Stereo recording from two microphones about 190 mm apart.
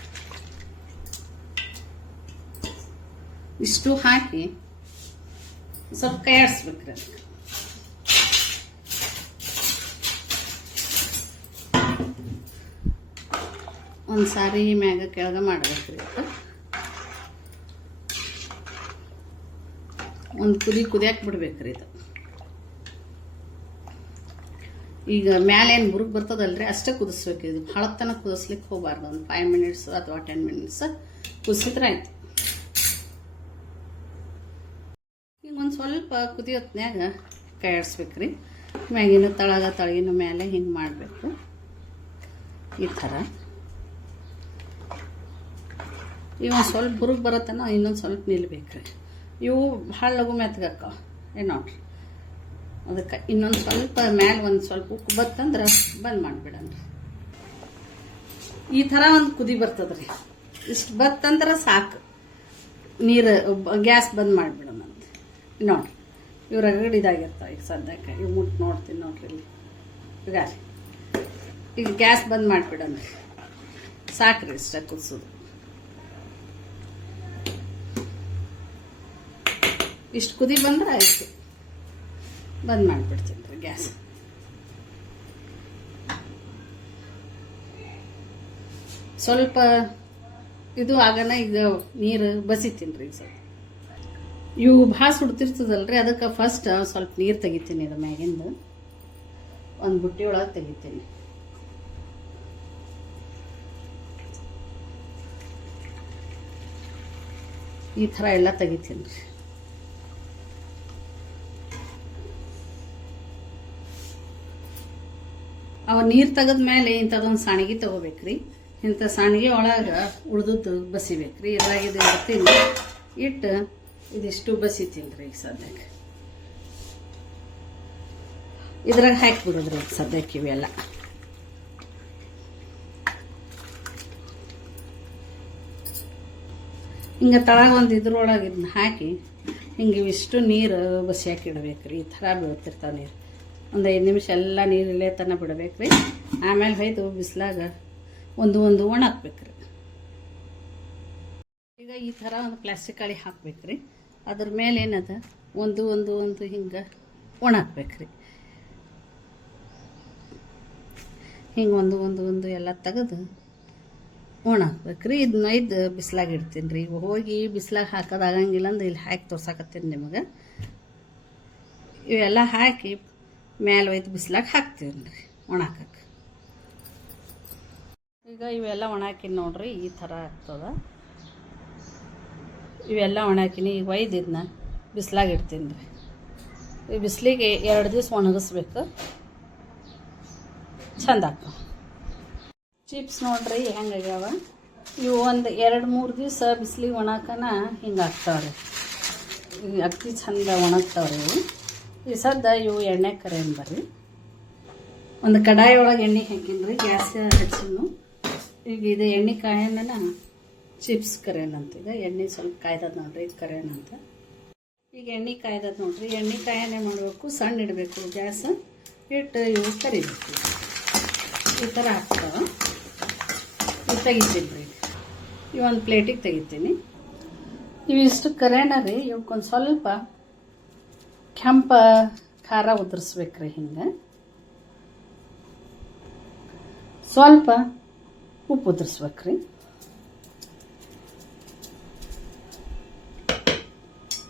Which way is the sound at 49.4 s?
50° left (ahead or behind).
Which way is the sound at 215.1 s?
45° left (ahead or behind).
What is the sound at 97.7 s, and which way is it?
A woman's voice, 55° left (ahead or behind).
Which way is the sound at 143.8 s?
55° left (ahead or behind).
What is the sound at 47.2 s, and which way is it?
Speech, 50° left (ahead or behind).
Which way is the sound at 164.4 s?
50° left (ahead or behind).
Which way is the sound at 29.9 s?
50° left (ahead or behind).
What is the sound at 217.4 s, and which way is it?
A woman's voice, 50° left (ahead or behind).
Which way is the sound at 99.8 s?
40° left (ahead or behind).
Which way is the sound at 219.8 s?
60° left (ahead or behind).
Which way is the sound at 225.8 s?
50° left (ahead or behind).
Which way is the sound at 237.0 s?
10° left (ahead or behind).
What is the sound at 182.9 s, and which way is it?
A woman's voice, 5° right (ahead or behind).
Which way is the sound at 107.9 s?
55° left (ahead or behind).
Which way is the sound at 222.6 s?
5° right (ahead or behind).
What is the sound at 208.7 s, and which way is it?
A woman's voice, 40° left (ahead or behind).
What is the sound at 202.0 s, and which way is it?
A woman's voice, centre (ahead or behind).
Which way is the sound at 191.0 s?
Centre (ahead or behind).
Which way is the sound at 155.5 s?
45° left (ahead or behind).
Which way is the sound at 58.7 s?
50° left (ahead or behind).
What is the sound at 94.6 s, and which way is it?
A woman's voice, 45° left (ahead or behind).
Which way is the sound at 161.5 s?
50° left (ahead or behind).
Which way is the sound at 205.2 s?
50° left (ahead or behind).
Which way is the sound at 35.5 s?
50° left (ahead or behind).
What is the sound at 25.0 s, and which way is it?
A woman's voice, 50° left (ahead or behind).